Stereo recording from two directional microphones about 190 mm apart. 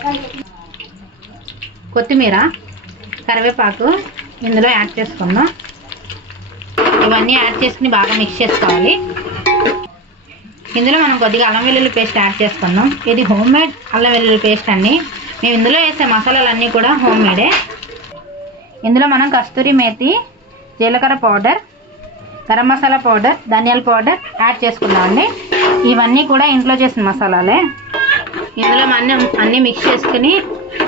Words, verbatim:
కొత్తిమీర, కరివేపాకు ఇందులో యాడ్ చేసుకుందాం. ఇవన్నీ యాడ్ చేసుకుని బాగా మిక్స్ చేసుకోవాలి. ఇందులో మనం కొద్దిగా అల్లం వెల్లుల్లి పేస్ట్ యాడ్ చేసుకుందాం. ఇది హోమ్ మేడ్ అల్లం వెల్లుల్లి పేస్ట్ అండి. మేము ఇందులో వేసే మసాలాలన్నీ కూడా హోమ్ మేడే. ఇందులో మనం కస్తూరి మేతి, జీలకర్ర పౌడర్, గరం మసాలా పౌడర్, ధనియాల పౌడర్ యాడ్ చేసుకుందామండి. ఇవన్నీ కూడా ఇంట్లో చేసిన మసాలాలే. ఇందులో మనం అన్నీ మిక్స్ చేసుకుని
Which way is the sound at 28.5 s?
45° right (ahead or behind).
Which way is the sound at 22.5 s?
20° right (ahead or behind).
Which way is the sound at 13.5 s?
35° right (ahead or behind).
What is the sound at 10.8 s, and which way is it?
A woman's voice, 40° right (ahead or behind).